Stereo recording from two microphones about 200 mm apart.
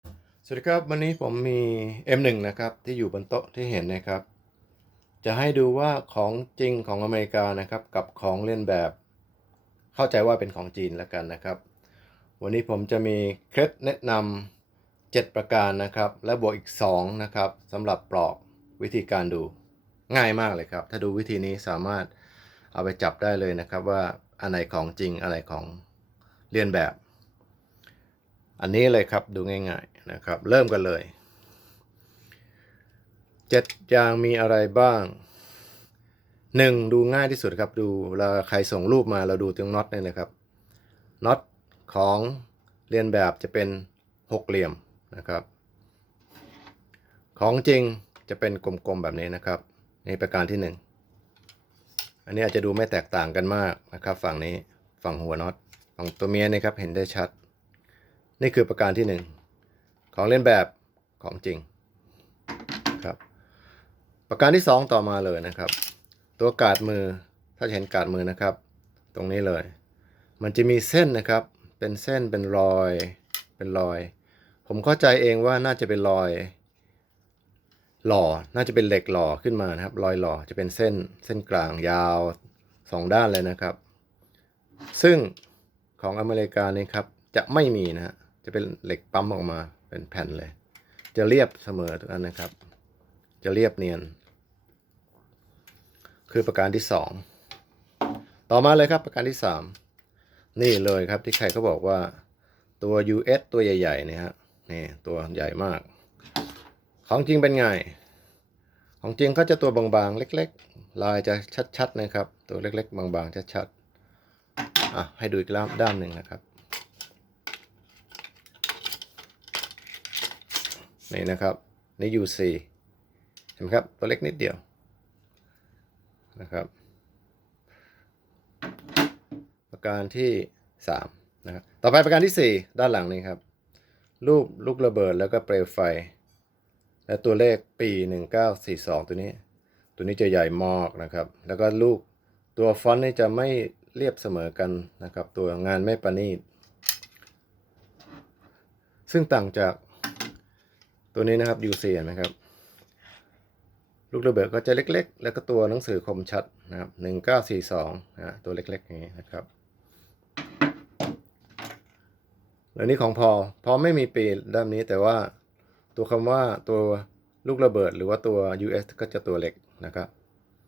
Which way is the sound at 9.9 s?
10° left (ahead or behind).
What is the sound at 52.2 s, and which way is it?
Speech, 5° right (ahead or behind).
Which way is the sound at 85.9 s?
10° right (ahead or behind).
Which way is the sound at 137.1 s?
5° right (ahead or behind).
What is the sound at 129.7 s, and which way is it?
Speech, 5° right (ahead or behind).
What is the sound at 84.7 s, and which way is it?
Speech, 5° right (ahead or behind).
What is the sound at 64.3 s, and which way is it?
Speech, 5° right (ahead or behind).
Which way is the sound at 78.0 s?
5° right (ahead or behind).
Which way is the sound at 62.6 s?
Centre (ahead or behind).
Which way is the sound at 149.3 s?
10° right (ahead or behind).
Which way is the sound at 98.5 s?
5° right (ahead or behind).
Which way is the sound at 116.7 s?
25° left (ahead or behind).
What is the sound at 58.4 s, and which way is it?
Speech, 5° right (ahead or behind).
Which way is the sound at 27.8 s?
Centre (ahead or behind).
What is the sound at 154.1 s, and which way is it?
Speech, 5° right (ahead or behind).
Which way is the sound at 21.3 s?
Centre (ahead or behind).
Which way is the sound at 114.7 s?
5° right (ahead or behind).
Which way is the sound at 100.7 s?
5° right (ahead or behind).